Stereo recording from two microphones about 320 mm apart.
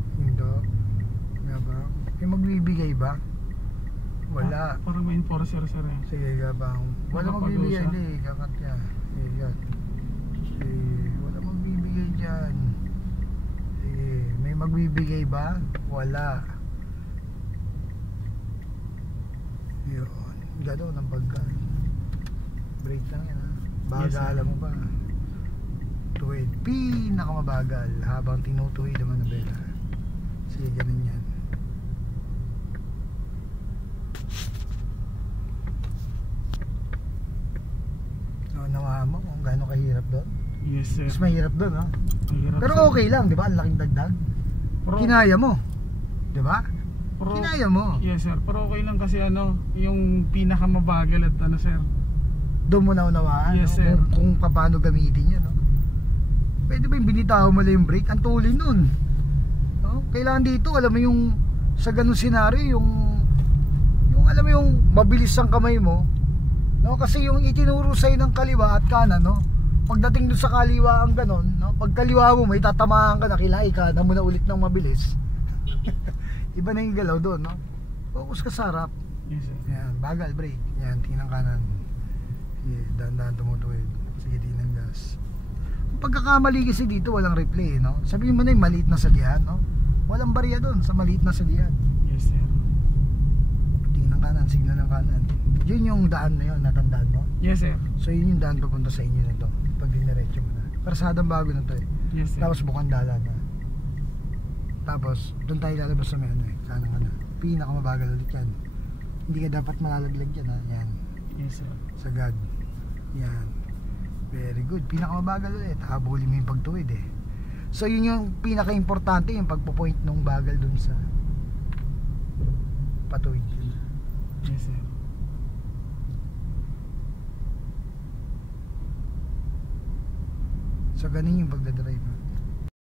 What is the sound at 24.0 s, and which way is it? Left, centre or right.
Speech, left.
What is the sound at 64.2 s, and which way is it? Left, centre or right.
Speech, centre.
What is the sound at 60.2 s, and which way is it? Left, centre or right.
Speech, centre.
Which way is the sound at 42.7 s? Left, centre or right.
Centre.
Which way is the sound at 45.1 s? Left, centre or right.
Centre.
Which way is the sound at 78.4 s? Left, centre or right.
Left.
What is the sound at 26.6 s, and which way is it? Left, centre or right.
Speech, centre.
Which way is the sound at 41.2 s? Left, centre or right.
Centre.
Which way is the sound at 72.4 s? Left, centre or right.
Centre.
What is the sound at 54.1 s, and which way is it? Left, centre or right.
Speech, centre.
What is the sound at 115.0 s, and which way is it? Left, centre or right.
Speech, centre.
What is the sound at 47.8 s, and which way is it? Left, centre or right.
Speech, left.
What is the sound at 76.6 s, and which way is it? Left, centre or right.
Speech, centre.